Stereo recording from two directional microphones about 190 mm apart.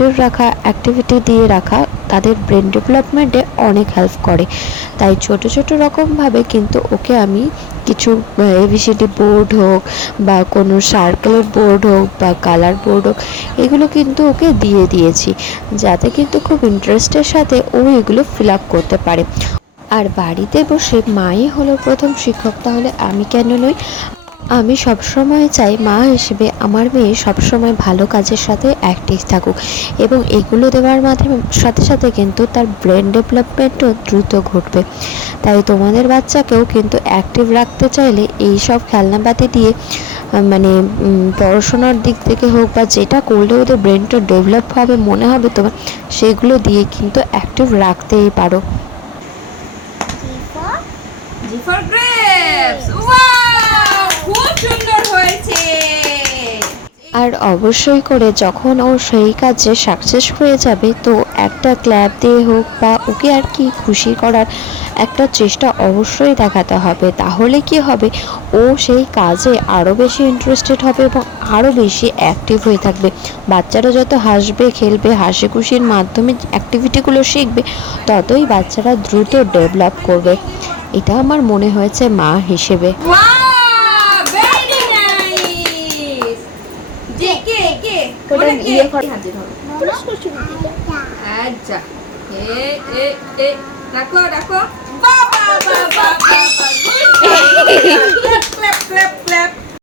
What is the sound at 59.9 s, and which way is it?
Speech, 40° left (ahead or behind).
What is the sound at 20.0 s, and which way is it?
Speech, 40° left (ahead or behind).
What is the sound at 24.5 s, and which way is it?
Speech, 40° left (ahead or behind).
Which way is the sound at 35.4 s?
40° left (ahead or behind).